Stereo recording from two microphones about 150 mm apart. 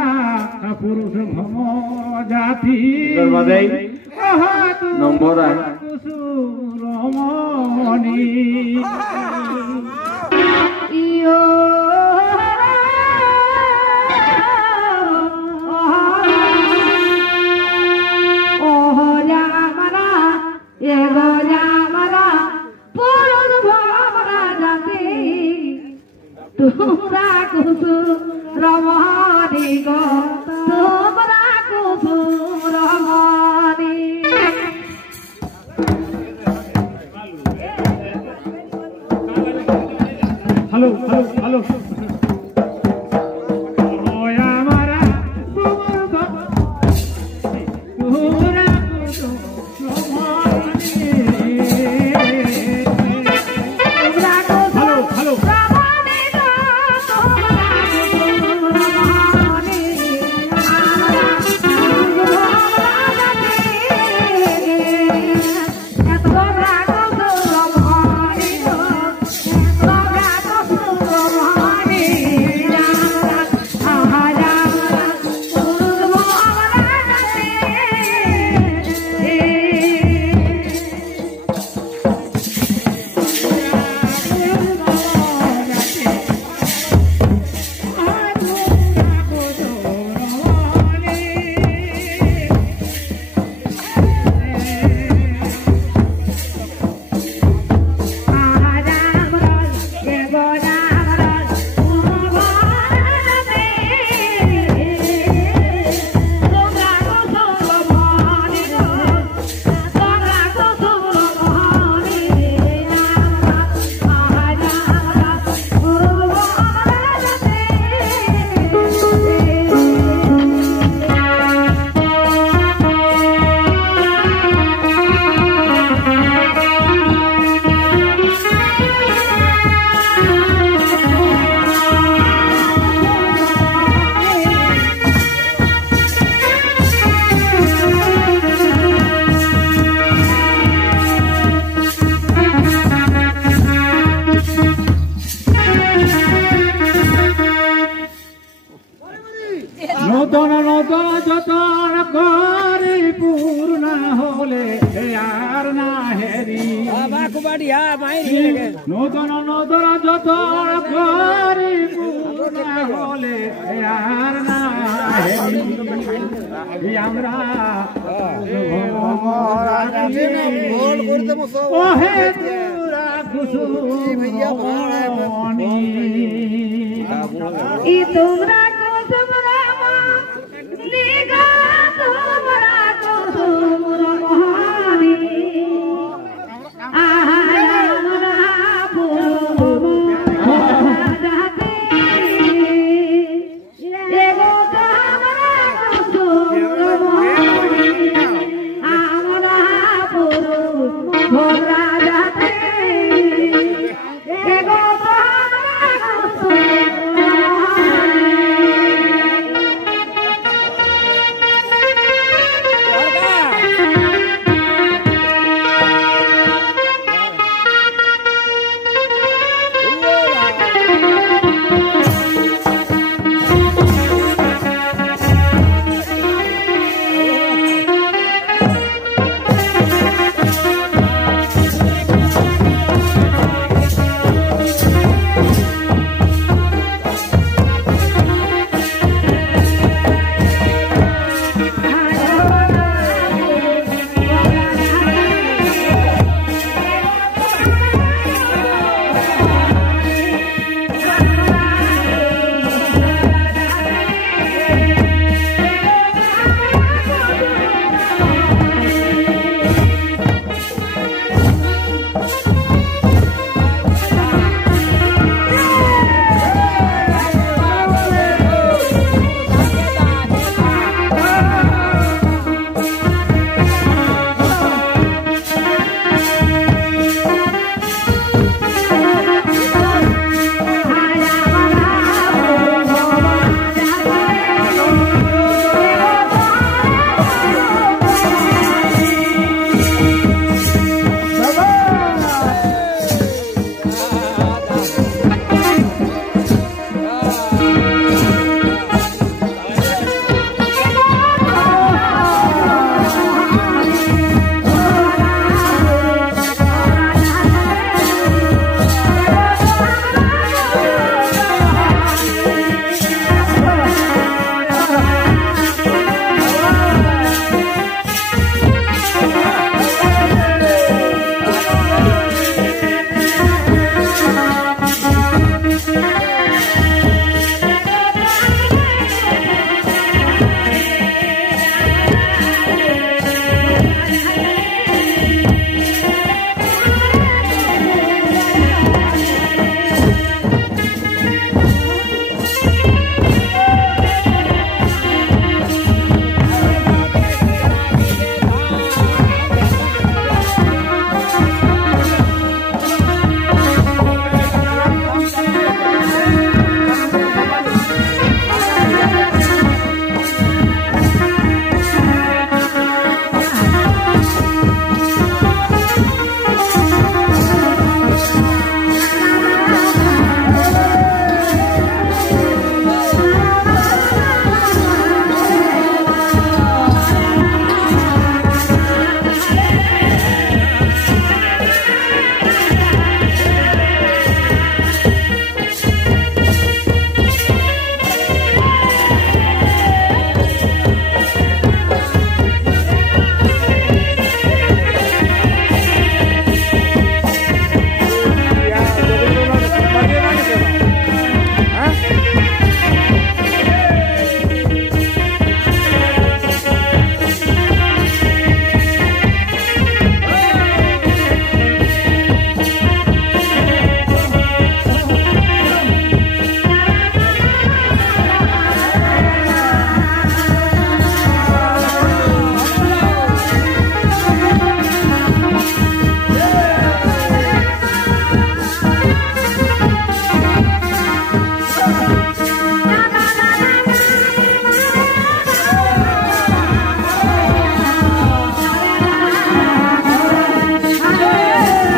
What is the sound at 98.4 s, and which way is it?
Music, 60° left (ahead or behind).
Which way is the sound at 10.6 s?
25° left (ahead or behind).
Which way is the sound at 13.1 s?
30° left (ahead or behind).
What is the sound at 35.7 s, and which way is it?
Music, 25° left (ahead or behind).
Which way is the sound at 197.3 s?
40° left (ahead or behind).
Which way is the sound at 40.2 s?
25° left (ahead or behind).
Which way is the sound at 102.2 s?
55° left (ahead or behind).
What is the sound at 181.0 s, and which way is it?
Music, 40° left (ahead or behind).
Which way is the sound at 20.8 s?
25° left (ahead or behind).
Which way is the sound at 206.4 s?
25° left (ahead or behind).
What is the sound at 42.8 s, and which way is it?
Music, 20° left (ahead or behind).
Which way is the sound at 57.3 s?
35° left (ahead or behind).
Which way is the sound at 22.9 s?
30° left (ahead or behind).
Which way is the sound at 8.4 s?
90° left.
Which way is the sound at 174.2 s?
75° right (ahead or behind).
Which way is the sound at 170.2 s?
65° right (ahead or behind).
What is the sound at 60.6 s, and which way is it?
Music, 25° left (ahead or behind).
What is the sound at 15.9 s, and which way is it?
Music, 25° left (ahead or behind).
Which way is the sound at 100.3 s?
65° left (ahead or behind).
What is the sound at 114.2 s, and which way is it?
Music, 35° left (ahead or behind).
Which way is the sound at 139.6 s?
20° left (ahead or behind).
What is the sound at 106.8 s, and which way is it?
Music, 50° left (ahead or behind).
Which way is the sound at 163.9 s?
40° left (ahead or behind).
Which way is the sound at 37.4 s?
20° left (ahead or behind).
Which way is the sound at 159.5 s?
40° left (ahead or behind).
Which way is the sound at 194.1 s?
45° left (ahead or behind).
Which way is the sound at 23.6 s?
25° left (ahead or behind).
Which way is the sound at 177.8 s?
35° left (ahead or behind).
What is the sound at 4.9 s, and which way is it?
Speech, 30° left (ahead or behind).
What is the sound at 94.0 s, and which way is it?
Music, 15° right (ahead or behind).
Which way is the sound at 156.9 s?
75° left (ahead or behind).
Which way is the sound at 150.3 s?
35° left (ahead or behind).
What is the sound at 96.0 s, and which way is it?
Music, 15° right (ahead or behind).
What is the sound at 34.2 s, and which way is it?
Music, 30° left (ahead or behind).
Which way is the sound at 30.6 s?
25° left (ahead or behind).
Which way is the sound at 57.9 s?
40° left (ahead or behind).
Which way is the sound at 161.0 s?
40° left (ahead or behind).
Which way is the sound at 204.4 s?
25° left (ahead or behind).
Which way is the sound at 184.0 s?
35° left (ahead or behind).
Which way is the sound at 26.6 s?
25° left (ahead or behind).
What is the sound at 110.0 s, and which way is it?
Music, 45° left (ahead or behind).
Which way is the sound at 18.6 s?
25° left (ahead or behind).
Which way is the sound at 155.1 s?
45° left (ahead or behind).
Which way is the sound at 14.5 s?
35° left (ahead or behind).